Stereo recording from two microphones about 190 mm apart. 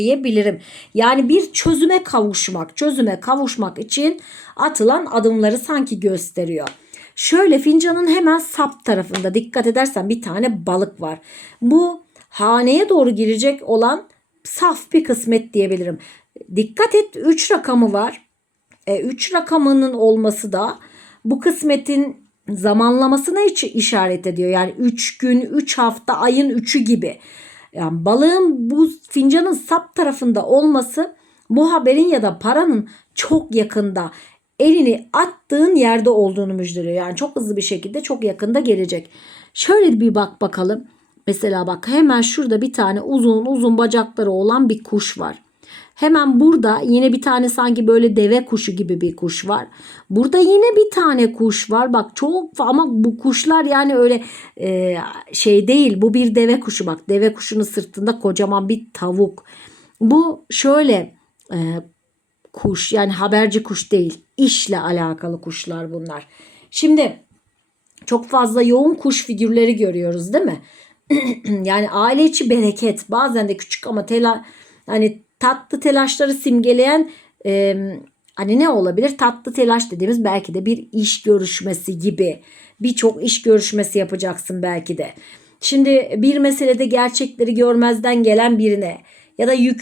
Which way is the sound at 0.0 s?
Centre (ahead or behind).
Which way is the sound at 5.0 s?
25° left (ahead or behind).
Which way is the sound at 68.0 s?
15° left (ahead or behind).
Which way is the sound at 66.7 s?
20° left (ahead or behind).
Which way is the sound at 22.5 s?
15° left (ahead or behind).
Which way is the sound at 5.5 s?
15° left (ahead or behind).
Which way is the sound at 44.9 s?
20° left (ahead or behind).